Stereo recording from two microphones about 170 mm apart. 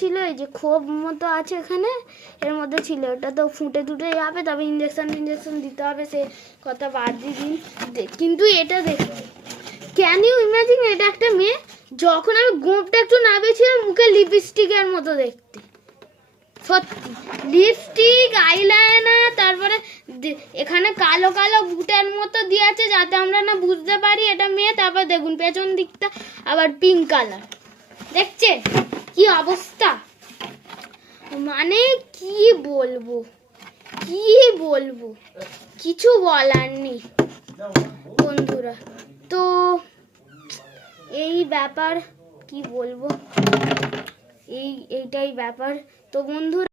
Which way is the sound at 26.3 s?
50° right (ahead or behind).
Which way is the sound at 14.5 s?
20° left (ahead or behind).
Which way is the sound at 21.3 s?
50° right (ahead or behind).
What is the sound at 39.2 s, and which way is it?
A child's voice, 15° left (ahead or behind).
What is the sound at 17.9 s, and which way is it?
Speech, 20° left (ahead or behind).